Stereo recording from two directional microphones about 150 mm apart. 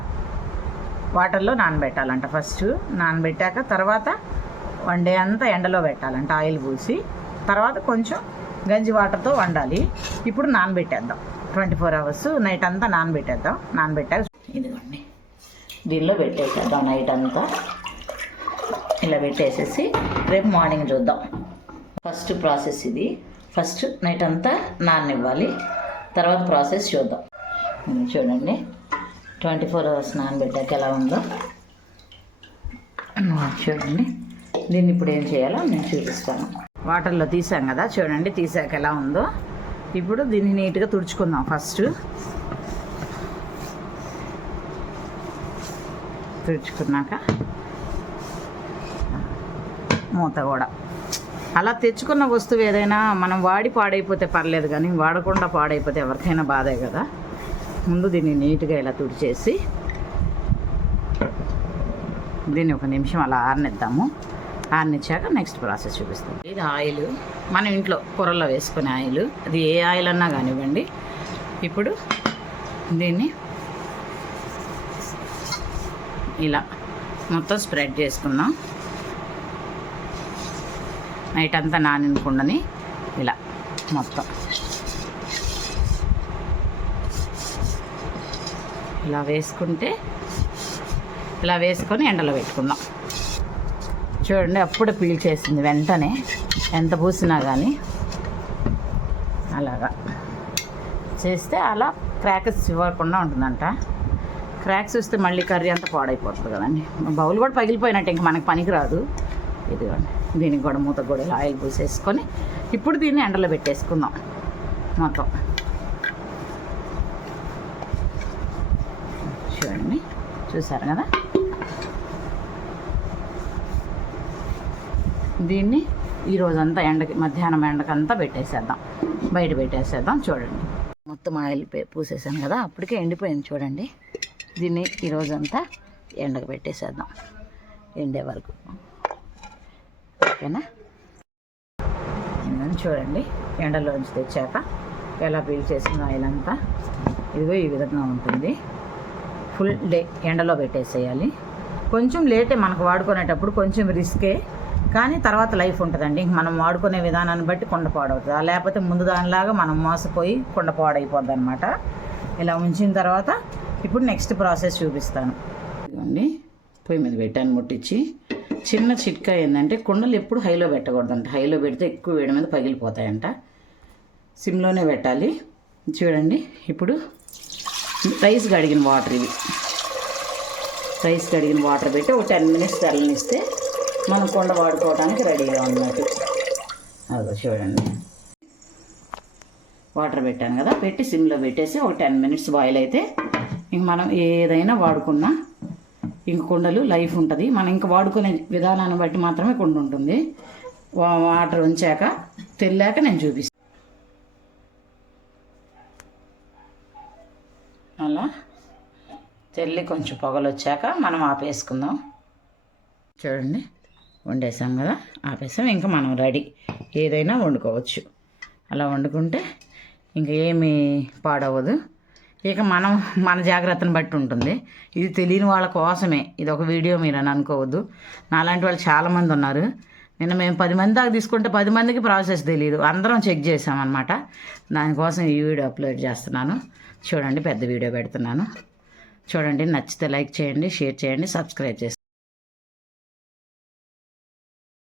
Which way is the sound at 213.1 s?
25° left (ahead or behind).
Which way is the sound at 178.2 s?
75° right (ahead or behind).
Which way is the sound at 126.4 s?
5° left (ahead or behind).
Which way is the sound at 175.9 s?
65° right (ahead or behind).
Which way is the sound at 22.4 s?
55° left (ahead or behind).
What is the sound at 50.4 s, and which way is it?
Speech, centre (ahead or behind).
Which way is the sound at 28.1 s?
35° left (ahead or behind).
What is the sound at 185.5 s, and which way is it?
Speech, 5° right (ahead or behind).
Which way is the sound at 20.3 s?
90° left.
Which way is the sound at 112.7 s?
10° left (ahead or behind).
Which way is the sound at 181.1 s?
40° right (ahead or behind).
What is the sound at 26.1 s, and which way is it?
Speech, 75° left (ahead or behind).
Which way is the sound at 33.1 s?
15° left (ahead or behind).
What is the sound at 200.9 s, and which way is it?
Speech, 70° right (ahead or behind).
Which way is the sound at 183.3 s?
5° right (ahead or behind).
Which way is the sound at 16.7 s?
50° left (ahead or behind).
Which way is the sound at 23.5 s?
90° left.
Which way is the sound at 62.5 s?
Centre (ahead or behind).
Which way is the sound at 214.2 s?
40° left (ahead or behind).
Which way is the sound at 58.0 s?
5° right (ahead or behind).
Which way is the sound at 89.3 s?
5° left (ahead or behind).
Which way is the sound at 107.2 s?
5° left (ahead or behind).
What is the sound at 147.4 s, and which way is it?
Speech, 5° left (ahead or behind).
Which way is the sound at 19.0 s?
75° left (ahead or behind).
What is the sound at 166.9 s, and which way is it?
Speech, 60° right (ahead or behind).